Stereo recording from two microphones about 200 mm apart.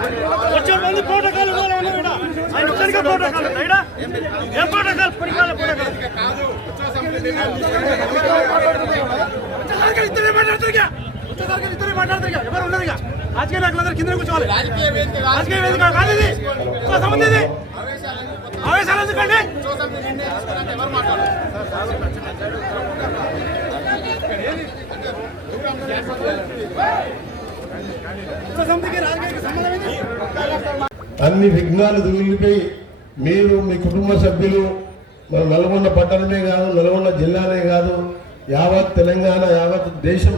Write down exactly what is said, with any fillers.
వచ్చే మంది protocol protocol ఏం ప్రోటోకాల్ పడికాల ప్రోటోకాల్ ఇద్దరే మాట్లాడుతున్నా ఇద్దరే మాట్లాడుతున్నా ఎవరు ఉన్నదిగా రాజకీయ నాయకులందరూ కింద కూర్చోవాలి. రాజకీయ వేదిక కాదు ఇది, సంబంధం ఇది. ఆవేశాలు ఎందుకండి? అన్ని విఘ్నాలు దిగులిపోయి మీరు మీ కుటుంబ సభ్యులు మన నల్గొండ పట్టణమే కాదు, నల్గొండ జిల్లానే కాదు, యావత్ తెలంగాణ యావత్ దేశం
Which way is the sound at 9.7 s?
60° right (ahead or behind).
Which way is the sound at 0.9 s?
35° left (ahead or behind).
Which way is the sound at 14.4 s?
25° right (ahead or behind).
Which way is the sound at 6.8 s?
60° right (ahead or behind).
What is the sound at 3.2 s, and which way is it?
Speech, 10° left (ahead or behind).